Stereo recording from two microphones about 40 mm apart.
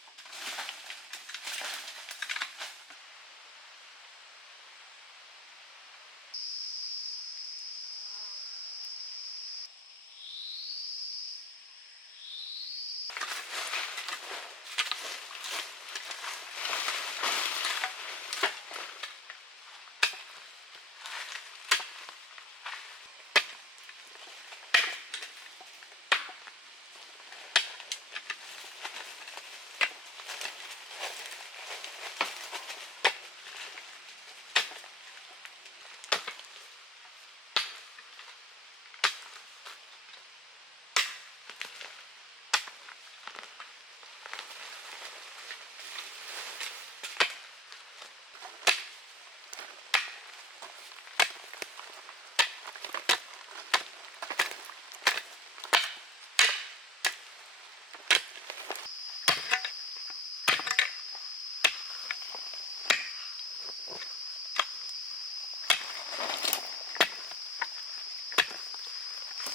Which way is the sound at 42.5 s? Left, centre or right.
Centre.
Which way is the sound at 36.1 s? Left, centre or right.
Left.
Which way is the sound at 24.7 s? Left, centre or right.
Centre.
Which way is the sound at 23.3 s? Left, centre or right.
Centre.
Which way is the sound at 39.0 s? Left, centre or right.
Centre.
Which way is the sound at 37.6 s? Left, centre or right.
Centre.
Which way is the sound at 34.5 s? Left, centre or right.
Centre.